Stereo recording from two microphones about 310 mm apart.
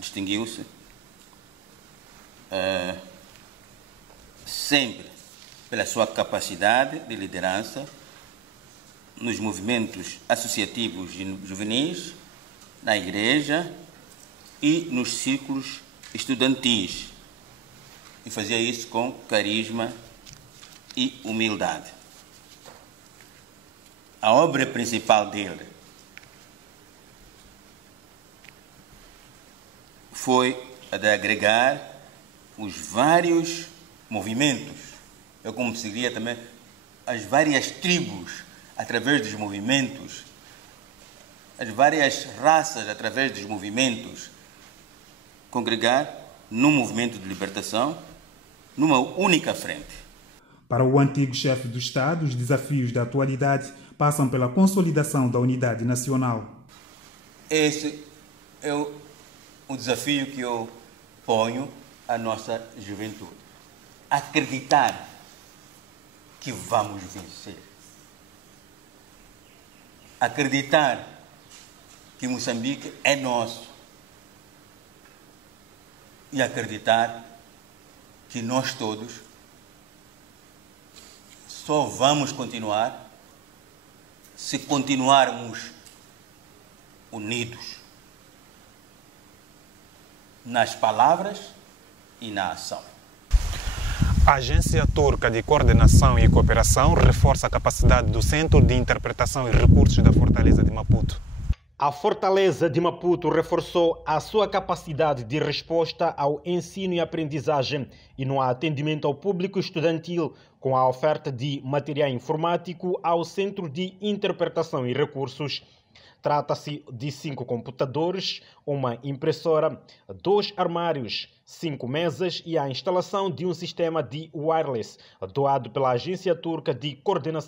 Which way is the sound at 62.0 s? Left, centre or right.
Centre.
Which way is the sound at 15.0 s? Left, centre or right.
Centre.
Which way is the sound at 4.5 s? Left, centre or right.
Centre.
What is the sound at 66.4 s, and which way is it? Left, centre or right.
A man's voice, centre.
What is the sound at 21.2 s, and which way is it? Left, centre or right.
A man's voice, centre.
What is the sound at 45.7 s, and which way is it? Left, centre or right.
A man's voice, centre.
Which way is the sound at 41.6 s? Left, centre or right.
Centre.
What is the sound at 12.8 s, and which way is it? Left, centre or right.
A man's voice, centre.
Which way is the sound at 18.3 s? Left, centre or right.
Centre.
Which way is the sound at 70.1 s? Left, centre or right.
Centre.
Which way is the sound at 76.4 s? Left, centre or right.
Centre.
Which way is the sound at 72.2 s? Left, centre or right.
Centre.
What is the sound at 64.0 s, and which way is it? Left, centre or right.
A man's voice, centre.